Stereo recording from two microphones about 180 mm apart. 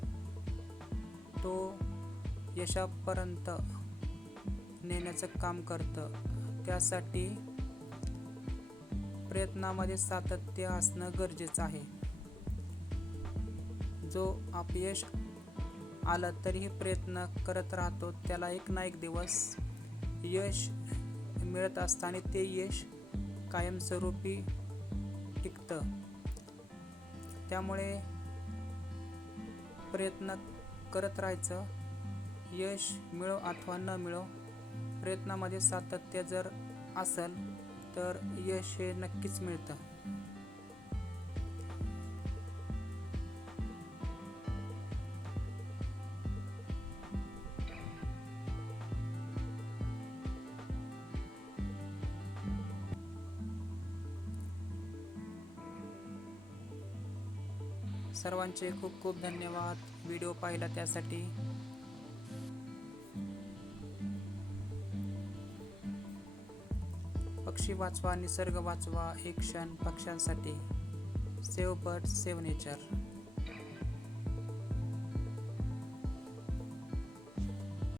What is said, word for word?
तो यशापर्यंत नेण्याचं काम करतं. त्यासाठी प्रयत्नामध्ये सातत्य असणं गरजेचं आहे. जो अपयश आलं तरीही प्रयत्न करत राहतो त्याला एक ना एक दिवस यश मिळत असतं आणि ते यश कायमस्वरूपी टिकतं. त्यामुळे प्रयत्न करत राहायचं. यश मिळो अथवा न मिळो, प्रयत्नामध्ये सातत्य जर असेल तर यश हे नक्कीच मिळतं. सर्वांचे खूप खूप धन्यवाद व्हिडिओ पाहिला त्यासाठी. पक्षी वाचवा, निसर्ग वाचवा, एक क्षण पक्ष्यांसाठी. Save birds, save nature.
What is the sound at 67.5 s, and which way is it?
Speech, 15° left (ahead or behind).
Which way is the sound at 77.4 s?
Centre (ahead or behind).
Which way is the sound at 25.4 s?
15° left (ahead or behind).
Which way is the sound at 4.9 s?
15° left (ahead or behind).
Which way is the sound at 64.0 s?
Centre (ahead or behind).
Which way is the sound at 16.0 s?
20° left (ahead or behind).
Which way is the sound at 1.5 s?
15° left (ahead or behind).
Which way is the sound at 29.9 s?
15° left (ahead or behind).